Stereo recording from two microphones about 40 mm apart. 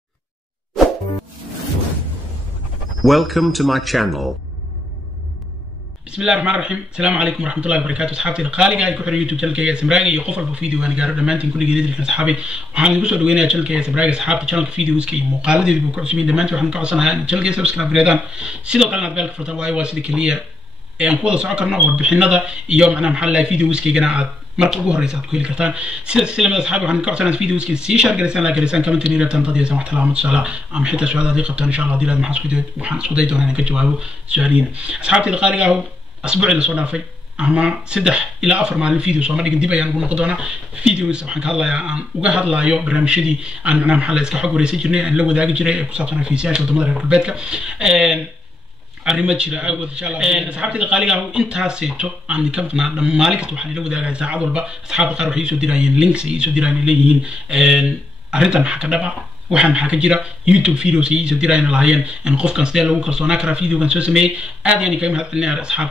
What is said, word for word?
Welcome to my channel. بسم الله الرحمن الرحيم. السلام عليكم ورحمة الله وبركاته. أصحابتي القالقة أي كحر يوتيوب channel كيا سمراجي يقفل بفيديو وأنا قارب دمانتين كل جديد لكن أصحابي وحنا نقصد دوينا channel كيا سمراجي أصحابتي channel فيديوز كي مقالة دي بكرة سمين دمانتي وحنا كعصنا channel كيا سبسكرايب ريدان سيدو قلنا بالك فرطة واي واسيد كلية أنقوذ سعكرنا وبحنا ذا يوم أنا محل فيديوز كي جناعات مرة جوهر رئيسات كل كرتان سيد السلام أصحابي وحنا كعصنا فيديوز كي سيشار جلسان لا جلسان كمان تنير تنتظر سمحت الله إن شاء الله عم حتى سؤال هذه قبتان إن شاء الله دي لازم حسب فيديو وحنا صديته هنا كجوابه سؤالين أصحابتي القالقة هو أسبوع اللي صار في أما سدح إلى أفر مع الفيديو صار مريق ديبا يعني بنقدرنا فيديو سبحانك الله يعني وجهد الله يوم برنامج شدي عن معناه محل إسكحوج ورئيس جرني أن لو ذاك جري كساتنا في سياسة وتمضي في البيت الرماد شراء أو إن شاء الله أصحابتي القالقة هو أنت هسيتو عن كمتنا لما مالك تروح لو ذاك ساعة ولا أصحاب القروح يسود دراين لينكس يسود دراين ليين أرنتنا حكنا waxaan maxaa ka jira YouTube videos iyo dirayna lahaayeen in qofkan sidee lagu kalsoonaa kara video kan soo sameeyay aad yani ka mahad celinaa asxaab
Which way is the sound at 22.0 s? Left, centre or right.
Right.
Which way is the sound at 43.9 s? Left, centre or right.
Right.